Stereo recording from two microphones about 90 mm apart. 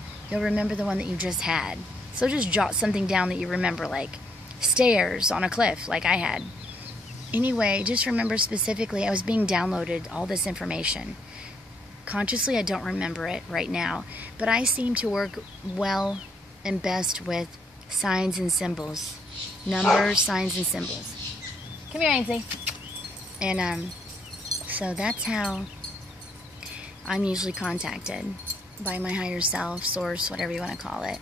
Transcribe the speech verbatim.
you'll remember the one that you just had. So just jot something down that you remember, like stairs on a cliff, like I had. Anyway, just remember specifically, I was being downloaded all this information. Consciously, I don't remember it right now, but I seem to work well and best with signs and symbols. Numbers, signs, and symbols. Come here, Ainsley. And um, so that's how I'm usually contacted by my higher self, source, whatever you want to call it.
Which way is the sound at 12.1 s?
15° right (ahead or behind).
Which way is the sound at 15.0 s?
Centre (ahead or behind).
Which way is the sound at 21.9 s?
10° right (ahead or behind).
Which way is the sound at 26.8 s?
10° right (ahead or behind).